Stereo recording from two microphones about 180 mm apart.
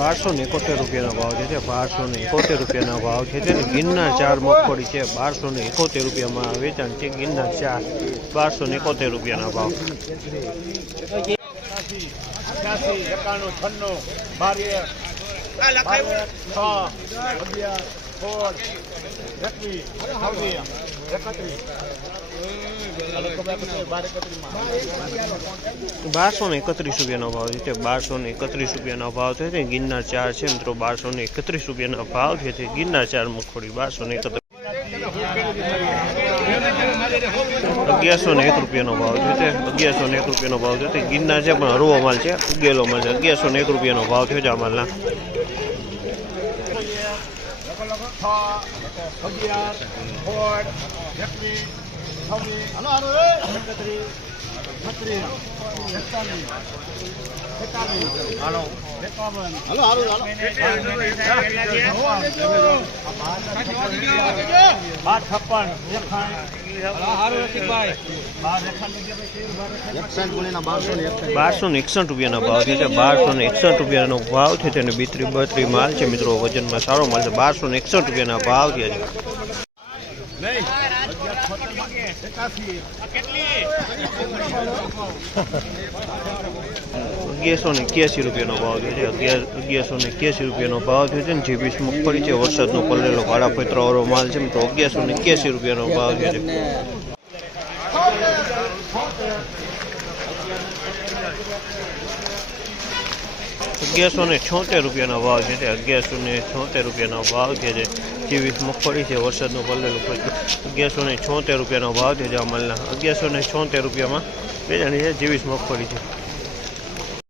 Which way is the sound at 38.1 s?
Centre (ahead or behind).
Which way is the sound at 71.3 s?
Centre (ahead or behind).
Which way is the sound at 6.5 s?
5° right (ahead or behind).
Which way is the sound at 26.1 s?
Centre (ahead or behind).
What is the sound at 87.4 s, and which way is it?
Speech, 5° right (ahead or behind).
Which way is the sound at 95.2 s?
5° right (ahead or behind).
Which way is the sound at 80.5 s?
65° right (ahead or behind).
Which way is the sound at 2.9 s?
5° left (ahead or behind).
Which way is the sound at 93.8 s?
Centre (ahead or behind).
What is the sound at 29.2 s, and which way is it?
Speech, 5° right (ahead or behind).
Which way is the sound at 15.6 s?
90° right.